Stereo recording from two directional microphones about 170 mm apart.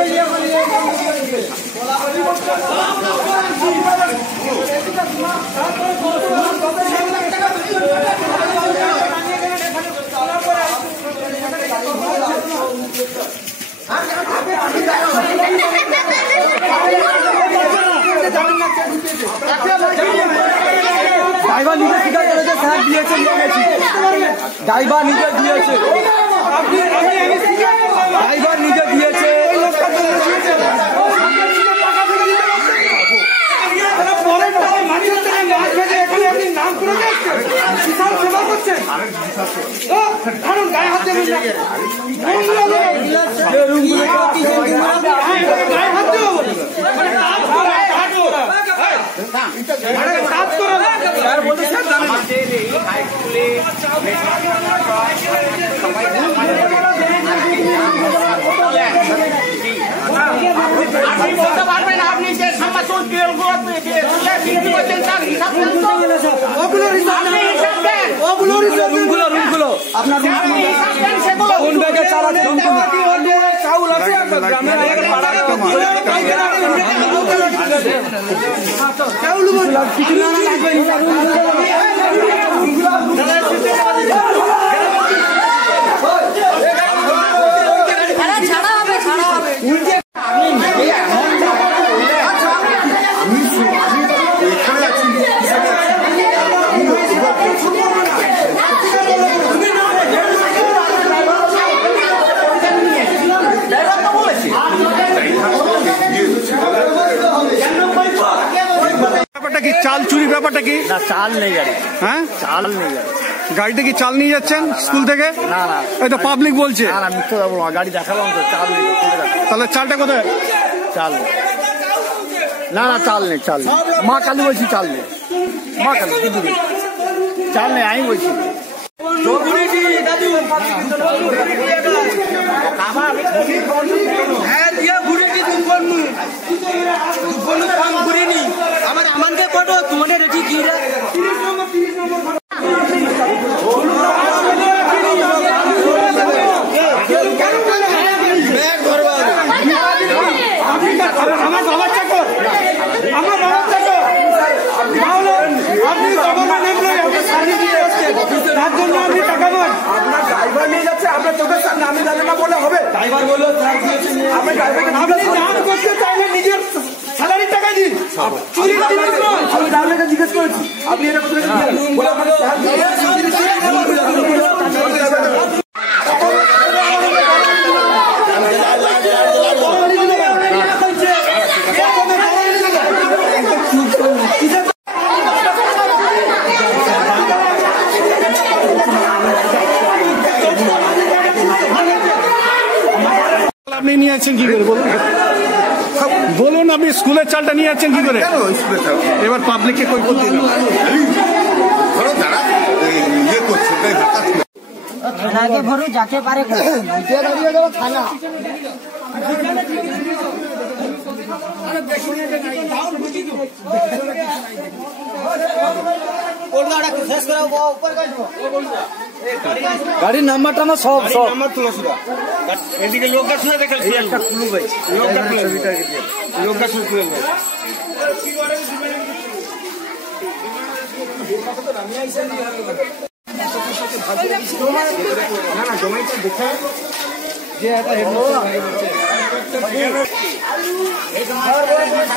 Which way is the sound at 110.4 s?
Centre (ahead or behind).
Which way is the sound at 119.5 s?
20° right (ahead or behind).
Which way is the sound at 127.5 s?
10° right (ahead or behind).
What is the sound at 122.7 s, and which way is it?
A man's voice, 10° right (ahead or behind).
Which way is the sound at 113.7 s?
20° right (ahead or behind).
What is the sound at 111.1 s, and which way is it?
A man's voice, 15° right (ahead or behind).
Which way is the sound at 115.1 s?
10° right (ahead or behind).